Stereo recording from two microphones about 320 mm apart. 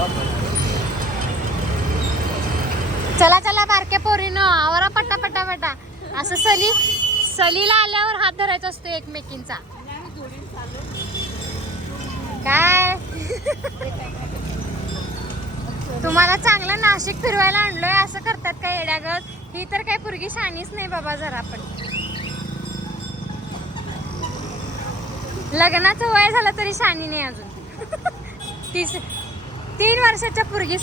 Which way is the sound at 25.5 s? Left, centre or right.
Centre.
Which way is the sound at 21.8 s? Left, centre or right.
Centre.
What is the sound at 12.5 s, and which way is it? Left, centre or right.
Speech, centre.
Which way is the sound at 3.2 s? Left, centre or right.
Centre.